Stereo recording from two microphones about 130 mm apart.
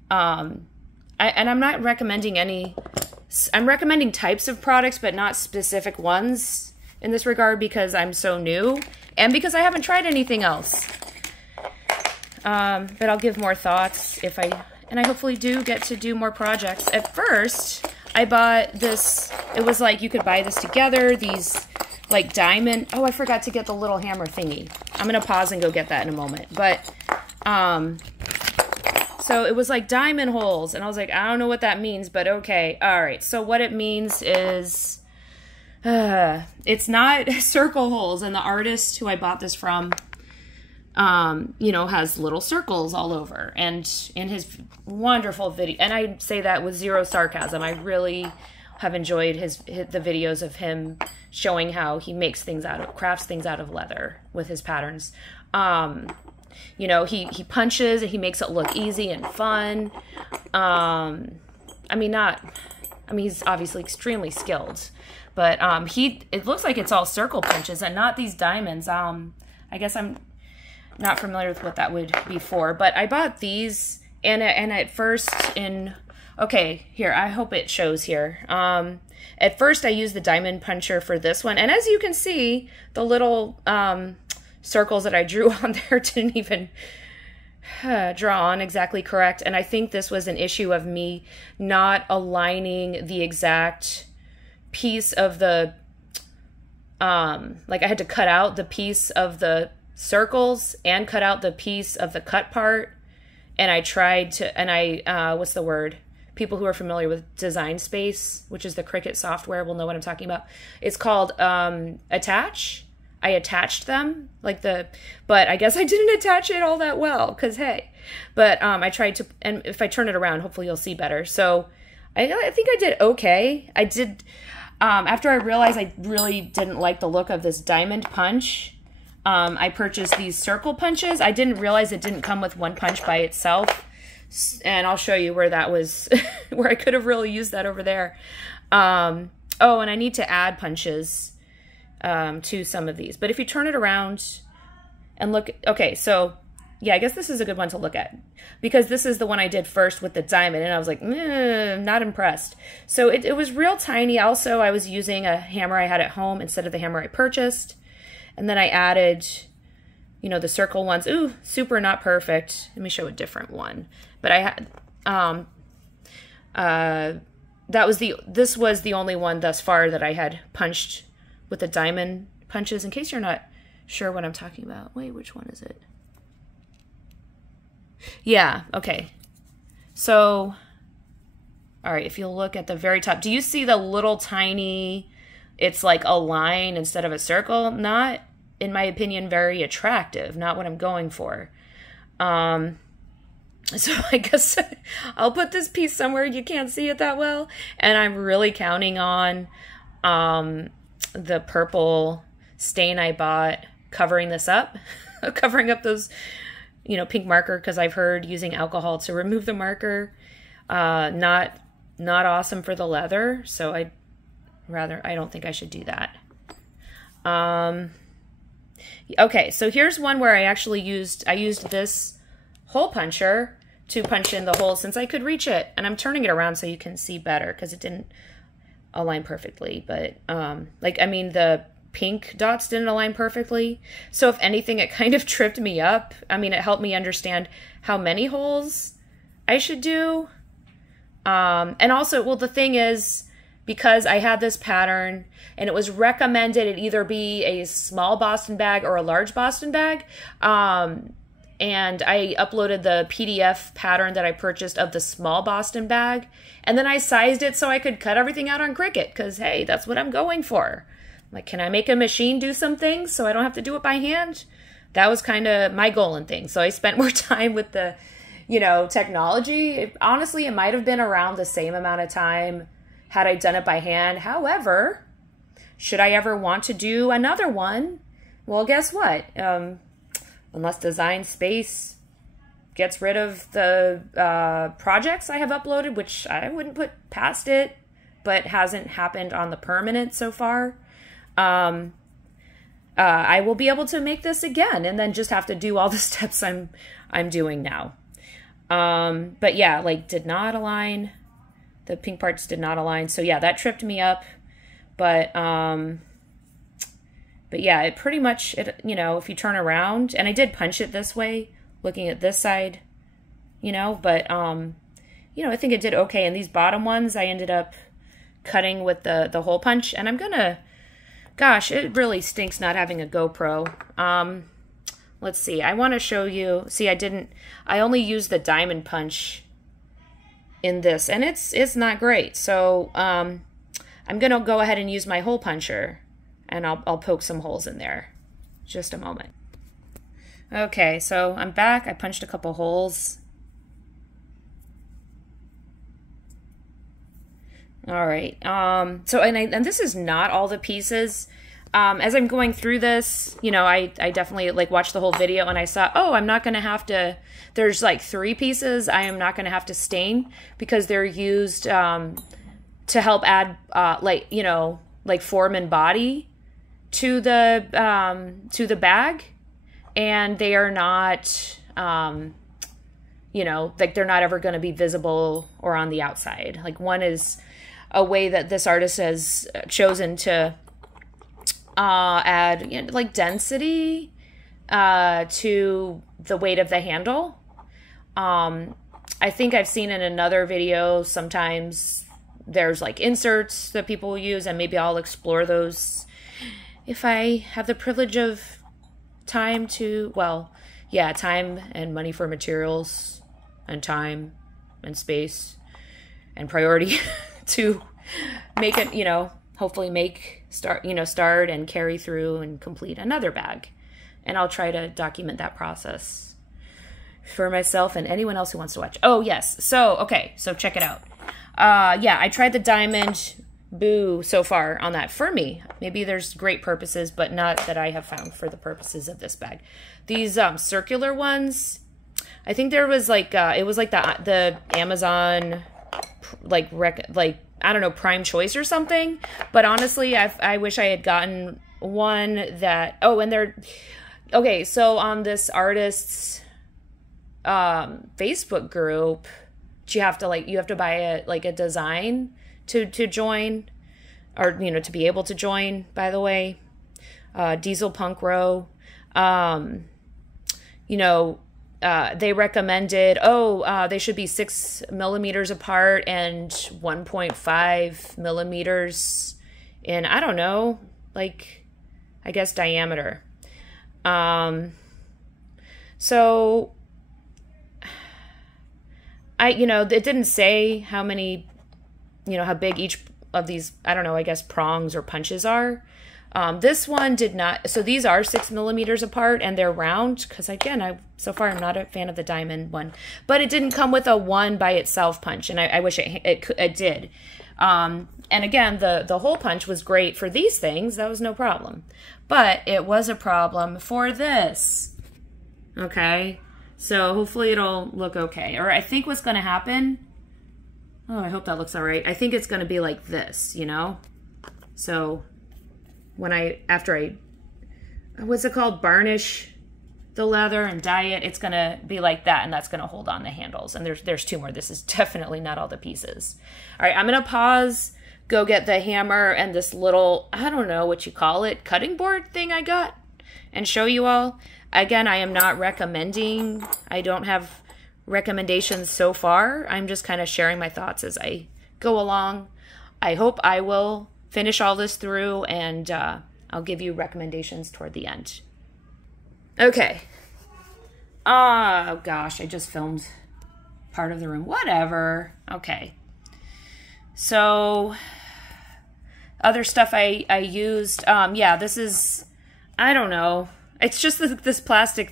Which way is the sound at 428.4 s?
25° right (ahead or behind).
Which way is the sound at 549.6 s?
5° right (ahead or behind).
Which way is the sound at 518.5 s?
25° right (ahead or behind).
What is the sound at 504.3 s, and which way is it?
Speech, 15° right (ahead or behind).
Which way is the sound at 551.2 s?
Centre (ahead or behind).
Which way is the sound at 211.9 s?
5° right (ahead or behind).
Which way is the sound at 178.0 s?
Centre (ahead or behind).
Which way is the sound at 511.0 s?
15° right (ahead or behind).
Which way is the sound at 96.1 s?
5° right (ahead or behind).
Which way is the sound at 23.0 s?
15° left (ahead or behind).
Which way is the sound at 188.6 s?
5° right (ahead or behind).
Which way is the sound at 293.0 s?
10° right (ahead or behind).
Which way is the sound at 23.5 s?
20° left (ahead or behind).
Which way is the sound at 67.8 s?
15° right (ahead or behind).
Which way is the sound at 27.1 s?
5° left (ahead or behind).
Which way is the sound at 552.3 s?
5° left (ahead or behind).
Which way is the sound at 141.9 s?
10° right (ahead or behind).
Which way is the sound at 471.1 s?
10° right (ahead or behind).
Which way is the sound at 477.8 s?
5° right (ahead or behind).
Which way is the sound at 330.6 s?
Centre (ahead or behind).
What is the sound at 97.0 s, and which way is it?
A woman's voice, 5° right (ahead or behind).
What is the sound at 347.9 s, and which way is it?
Speech, 5° left (ahead or behind).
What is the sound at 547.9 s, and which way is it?
A woman's voice, 5° right (ahead or behind).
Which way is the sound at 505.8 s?
10° right (ahead or behind).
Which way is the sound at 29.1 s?
10° left (ahead or behind).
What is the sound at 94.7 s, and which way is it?
A woman's voice, 5° right (ahead or behind).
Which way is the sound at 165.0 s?
Centre (ahead or behind).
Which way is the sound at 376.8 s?
10° right (ahead or behind).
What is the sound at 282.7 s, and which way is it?
A woman's voice, 15° right (ahead or behind).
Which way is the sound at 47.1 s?
10° right (ahead or behind).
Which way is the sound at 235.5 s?
5° right (ahead or behind).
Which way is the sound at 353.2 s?
5° left (ahead or behind).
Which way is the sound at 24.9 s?
5° right (ahead or behind).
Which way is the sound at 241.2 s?
10° right (ahead or behind).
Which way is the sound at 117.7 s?
5° right (ahead or behind).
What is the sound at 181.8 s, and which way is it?
A woman's voice, 5° right (ahead or behind).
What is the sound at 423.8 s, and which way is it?
Speech, 10° right (ahead or behind).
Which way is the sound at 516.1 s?
25° right (ahead or behind).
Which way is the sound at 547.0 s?
15° left (ahead or behind).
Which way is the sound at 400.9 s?
5° right (ahead or behind).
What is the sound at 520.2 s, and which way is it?
Speech, 20° right (ahead or behind).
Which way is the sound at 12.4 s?
5° left (ahead or behind).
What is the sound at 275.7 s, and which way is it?
Speech, 15° right (ahead or behind).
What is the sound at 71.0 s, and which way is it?
A woman's voice, 5° right (ahead or behind).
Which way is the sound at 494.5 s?
10° right (ahead or behind).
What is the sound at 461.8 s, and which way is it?
Speech, 5° right (ahead or behind).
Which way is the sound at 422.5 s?
5° right (ahead or behind).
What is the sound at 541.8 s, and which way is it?
A woman's voice, 5° right (ahead or behind).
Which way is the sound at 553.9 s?
Centre (ahead or behind).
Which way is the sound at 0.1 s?
5° right (ahead or behind).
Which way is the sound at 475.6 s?
5° right (ahead or behind).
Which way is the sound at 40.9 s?
Centre (ahead or behind).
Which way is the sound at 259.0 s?
5° right (ahead or behind).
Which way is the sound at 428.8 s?
10° right (ahead or behind).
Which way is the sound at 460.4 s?
Centre (ahead or behind).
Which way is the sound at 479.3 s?
10° right (ahead or behind).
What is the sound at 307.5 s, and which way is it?
Speech, 15° right (ahead or behind).